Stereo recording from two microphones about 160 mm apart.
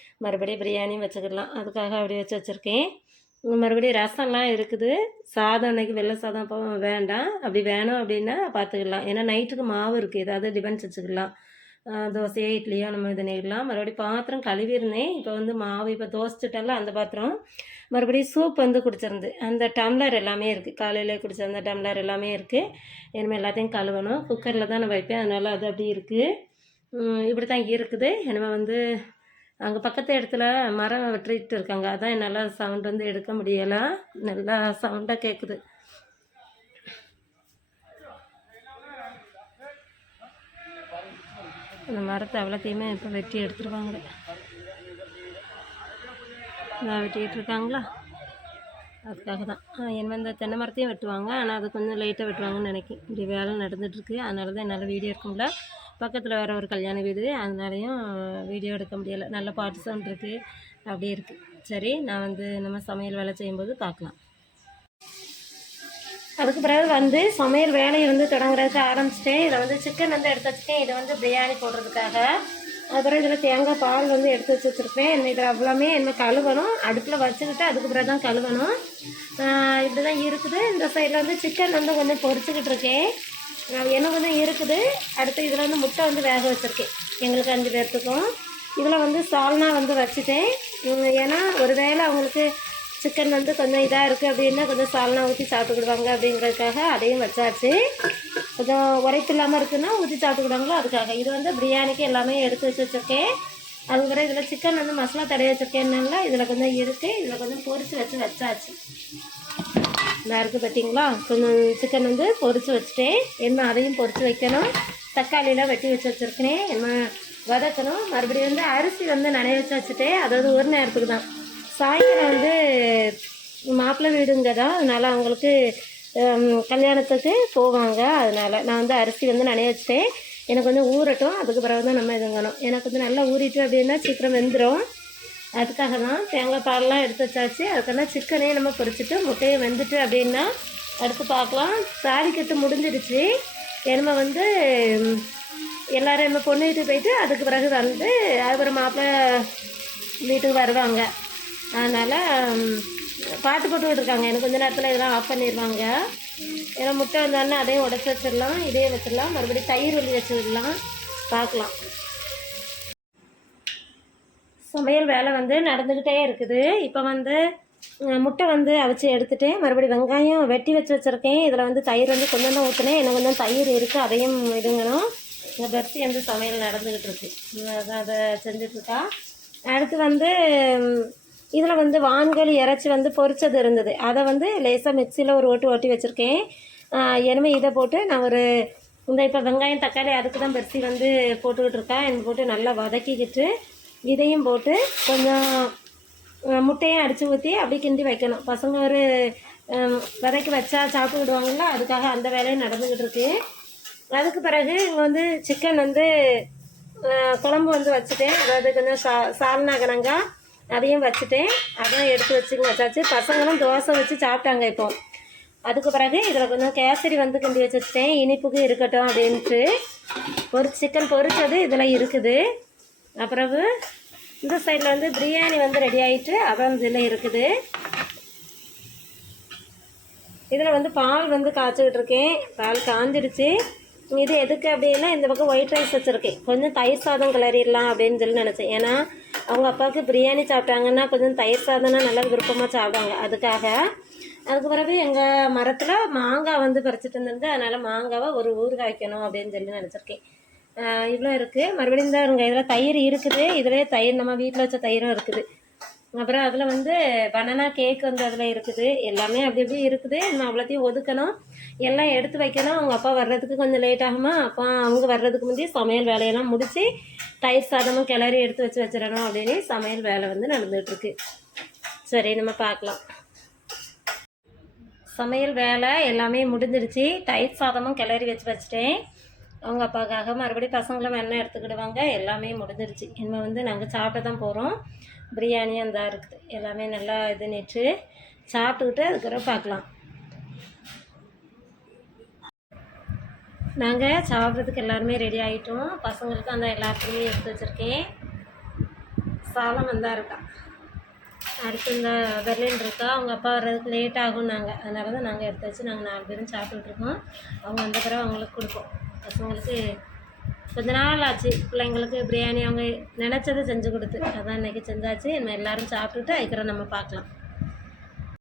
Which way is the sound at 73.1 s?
15° left (ahead or behind).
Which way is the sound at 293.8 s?
5° left (ahead or behind).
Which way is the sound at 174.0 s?
5° left (ahead or behind).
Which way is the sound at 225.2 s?
10° left (ahead or behind).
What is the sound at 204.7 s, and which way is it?
Speech, 10° left (ahead or behind).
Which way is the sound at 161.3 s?
10° left (ahead or behind).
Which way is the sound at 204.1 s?
15° left (ahead or behind).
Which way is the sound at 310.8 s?
Centre (ahead or behind).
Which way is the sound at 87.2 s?
10° left (ahead or behind).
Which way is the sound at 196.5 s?
10° left (ahead or behind).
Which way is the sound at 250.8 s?
15° left (ahead or behind).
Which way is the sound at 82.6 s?
10° left (ahead or behind).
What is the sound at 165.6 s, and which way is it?
A woman's voice, centre (ahead or behind).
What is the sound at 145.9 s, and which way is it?
Speech, 10° left (ahead or behind).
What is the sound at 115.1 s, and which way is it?
Speech, 15° left (ahead or behind).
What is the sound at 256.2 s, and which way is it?
A woman's voice, 5° left (ahead or behind).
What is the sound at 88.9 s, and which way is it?
Speech, 10° left (ahead or behind).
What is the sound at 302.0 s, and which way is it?
Speech, 5° right (ahead or behind).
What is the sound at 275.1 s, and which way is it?
A woman's voice, 5° left (ahead or behind).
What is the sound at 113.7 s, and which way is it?
Stir, 20° left (ahead or behind).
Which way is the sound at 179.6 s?
10° left (ahead or behind).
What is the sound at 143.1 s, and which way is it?
Speech, 10° left (ahead or behind).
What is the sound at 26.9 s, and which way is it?
Speech, 5° left (ahead or behind).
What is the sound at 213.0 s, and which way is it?
Speech, centre (ahead or behind).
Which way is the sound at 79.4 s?
5° left (ahead or behind).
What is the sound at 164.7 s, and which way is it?
A woman's voice, 10° left (ahead or behind).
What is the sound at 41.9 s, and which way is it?
Speech, 5° left (ahead or behind).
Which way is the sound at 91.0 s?
15° left (ahead or behind).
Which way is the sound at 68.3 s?
10° left (ahead or behind).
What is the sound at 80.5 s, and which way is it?
Speech, 10° left (ahead or behind).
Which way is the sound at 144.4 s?
5° left (ahead or behind).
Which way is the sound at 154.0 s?
15° left (ahead or behind).